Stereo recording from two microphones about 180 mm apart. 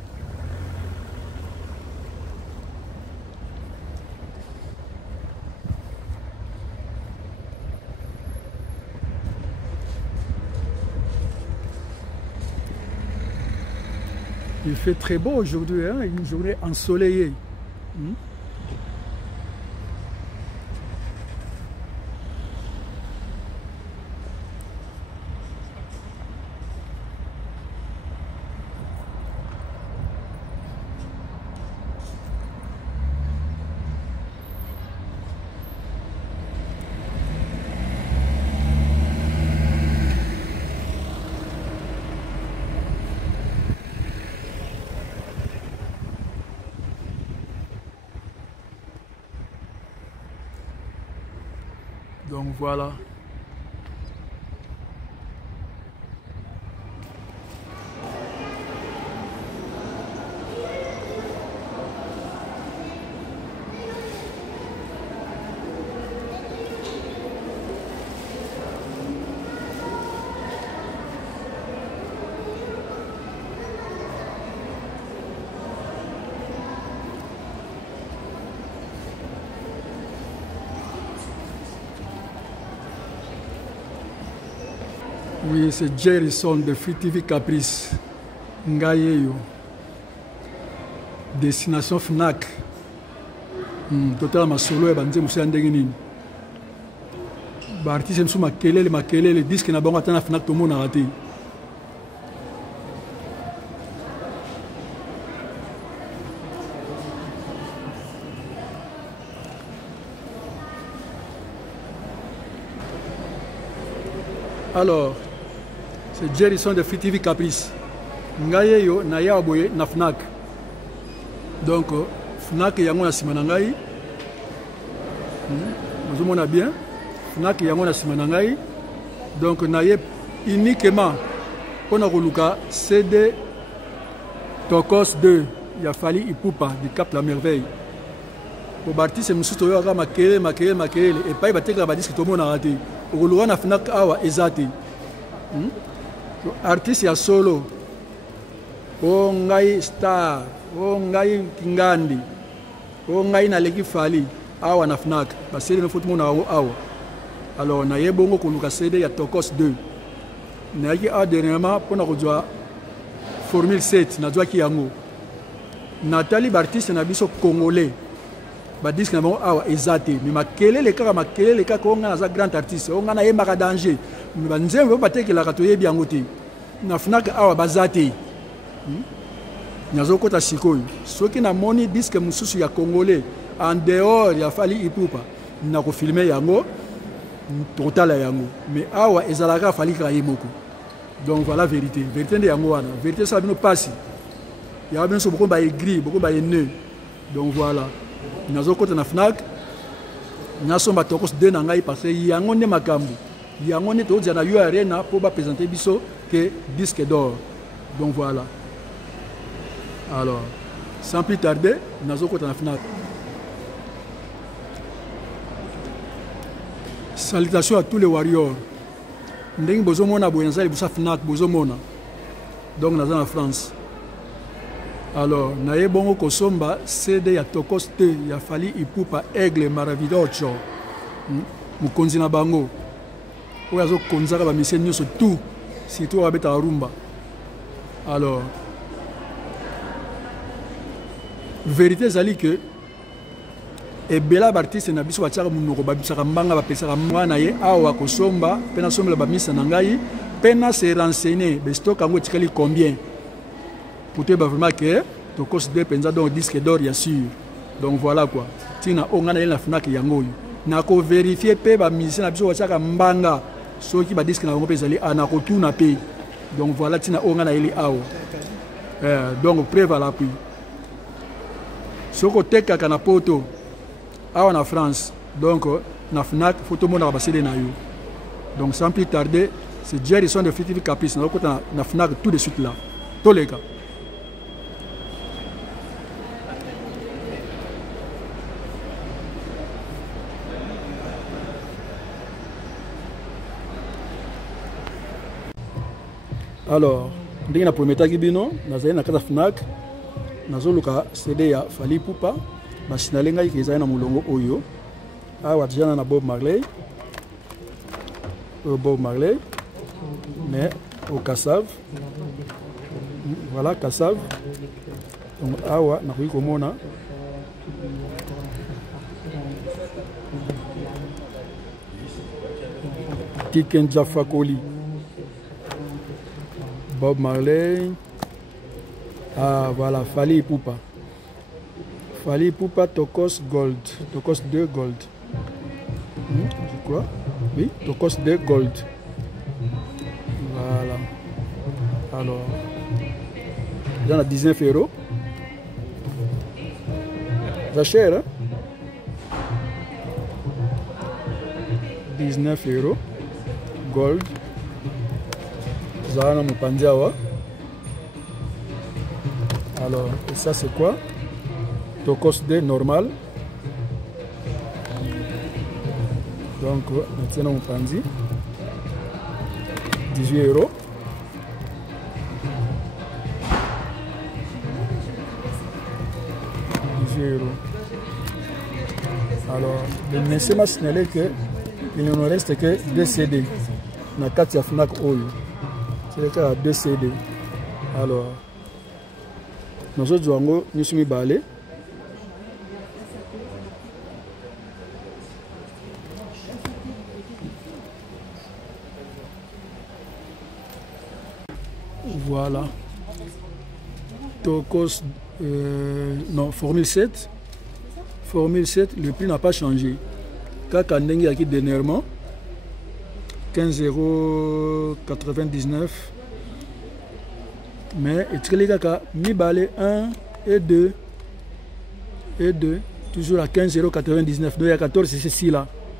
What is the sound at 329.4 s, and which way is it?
Speech, 5° right (ahead or behind).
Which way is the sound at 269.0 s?
10° left (ahead or behind).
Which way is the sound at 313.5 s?
5° right (ahead or behind).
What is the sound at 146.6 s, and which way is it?
Speech, 5° right (ahead or behind).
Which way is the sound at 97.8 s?
5° left (ahead or behind).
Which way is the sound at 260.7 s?
5° left (ahead or behind).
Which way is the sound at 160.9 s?
Centre (ahead or behind).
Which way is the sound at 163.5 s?
5° left (ahead or behind).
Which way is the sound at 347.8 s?
10° right (ahead or behind).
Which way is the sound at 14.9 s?
5° left (ahead or behind).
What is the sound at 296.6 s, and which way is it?
A man's voice, 5° right (ahead or behind).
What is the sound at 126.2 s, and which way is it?
A man's voice, 5° right (ahead or behind).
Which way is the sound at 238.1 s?
Centre (ahead or behind).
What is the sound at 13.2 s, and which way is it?
Vehicle, 65° right (ahead or behind).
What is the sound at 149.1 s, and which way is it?
Speech, 5° right (ahead or behind).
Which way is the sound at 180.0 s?
Centre (ahead or behind).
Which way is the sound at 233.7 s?
Centre (ahead or behind).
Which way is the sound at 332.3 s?
5° right (ahead or behind).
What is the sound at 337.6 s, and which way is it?
Speech, 5° right (ahead or behind).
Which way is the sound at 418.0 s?
Centre (ahead or behind).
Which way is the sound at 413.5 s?
Centre (ahead or behind).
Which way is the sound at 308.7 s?
Centre (ahead or behind).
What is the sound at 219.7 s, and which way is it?
A man's voice, centre (ahead or behind).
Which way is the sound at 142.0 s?
Centre (ahead or behind).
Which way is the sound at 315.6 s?
10° right (ahead or behind).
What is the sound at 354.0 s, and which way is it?
Speech, 5° right (ahead or behind).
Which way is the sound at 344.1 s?
10° right (ahead or behind).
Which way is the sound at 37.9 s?
50° right (ahead or behind).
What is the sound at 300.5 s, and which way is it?
Speech, 5° right (ahead or behind).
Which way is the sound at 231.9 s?
Centre (ahead or behind).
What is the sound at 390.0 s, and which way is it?
Speech, 5° right (ahead or behind).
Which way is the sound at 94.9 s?
5° left (ahead or behind).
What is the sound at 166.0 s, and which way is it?
A man's voice, 5° left (ahead or behind).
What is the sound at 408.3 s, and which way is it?
Speech, centre (ahead or behind).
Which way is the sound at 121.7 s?
Centre (ahead or behind).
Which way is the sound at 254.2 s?
5° left (ahead or behind).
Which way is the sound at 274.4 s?
Centre (ahead or behind).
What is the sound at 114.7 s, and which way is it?
A man's voice, centre (ahead or behind).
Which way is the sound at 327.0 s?
5° right (ahead or behind).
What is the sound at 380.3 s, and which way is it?
Speech, 15° right (ahead or behind).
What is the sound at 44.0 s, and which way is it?
Vehicle, 60° right (ahead or behind).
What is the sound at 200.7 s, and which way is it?
A man's voice, centre (ahead or behind).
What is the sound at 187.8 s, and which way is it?
A man's voice, centre (ahead or behind).